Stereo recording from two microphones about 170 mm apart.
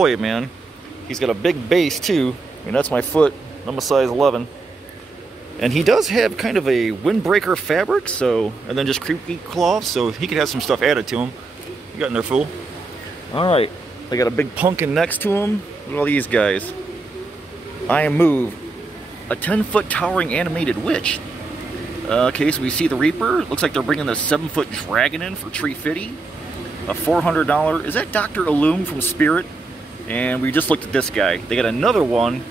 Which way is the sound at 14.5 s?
10° right (ahead or behind).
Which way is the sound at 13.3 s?
30° left (ahead or behind).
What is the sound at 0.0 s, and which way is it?
Speech, centre (ahead or behind).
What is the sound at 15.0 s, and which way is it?
Speech, 10° left (ahead or behind).